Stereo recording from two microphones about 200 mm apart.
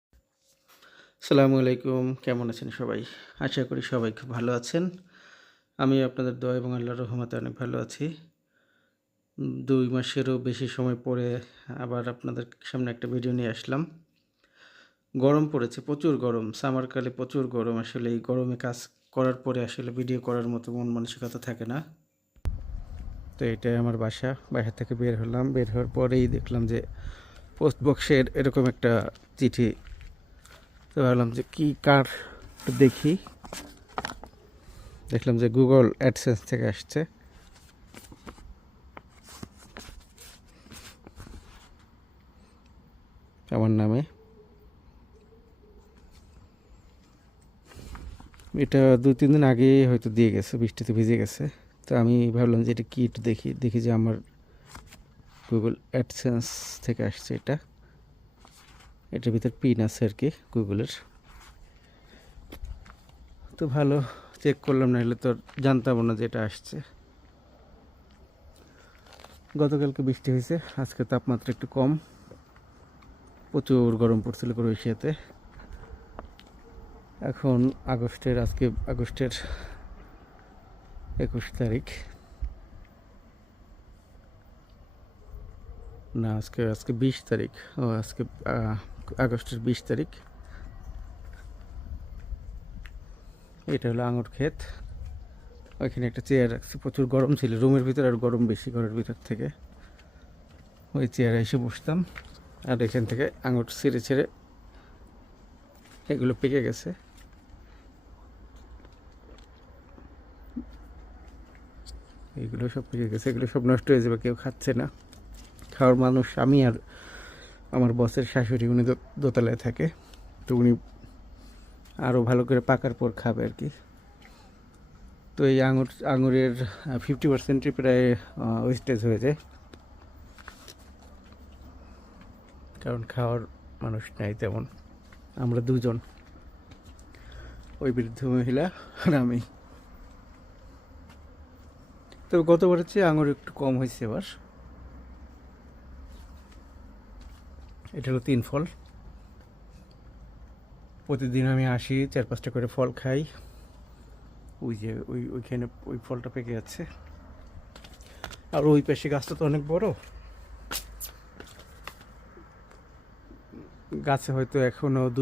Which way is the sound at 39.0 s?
15° right (ahead or behind).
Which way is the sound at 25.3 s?
15° right (ahead or behind).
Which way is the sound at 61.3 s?
10° left (ahead or behind).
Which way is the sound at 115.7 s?
5° right (ahead or behind).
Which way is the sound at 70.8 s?
10° right (ahead or behind).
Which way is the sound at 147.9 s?
5° left (ahead or behind).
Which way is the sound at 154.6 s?
10° left (ahead or behind).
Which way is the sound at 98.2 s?
15° right (ahead or behind).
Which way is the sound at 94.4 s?
5° left (ahead or behind).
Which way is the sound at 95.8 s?
Centre (ahead or behind).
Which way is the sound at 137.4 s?
10° left (ahead or behind).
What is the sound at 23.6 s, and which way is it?
Speech, centre (ahead or behind).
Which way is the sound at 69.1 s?
5° right (ahead or behind).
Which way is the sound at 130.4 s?
20° left (ahead or behind).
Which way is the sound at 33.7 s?
20° right (ahead or behind).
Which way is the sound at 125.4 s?
Centre (ahead or behind).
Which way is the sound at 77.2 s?
10° right (ahead or behind).